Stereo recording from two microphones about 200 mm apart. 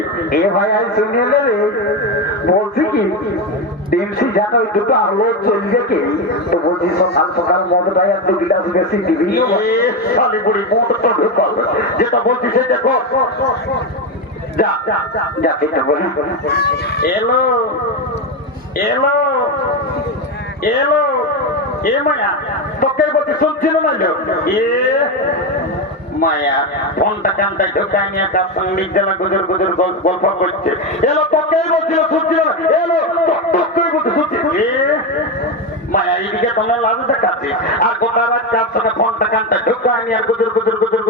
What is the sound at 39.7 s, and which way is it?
Speech, 45° left (ahead or behind).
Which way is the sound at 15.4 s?
45° left (ahead or behind).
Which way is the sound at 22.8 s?
45° left (ahead or behind).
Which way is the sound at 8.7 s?
50° left (ahead or behind).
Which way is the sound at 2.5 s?
50° left (ahead or behind).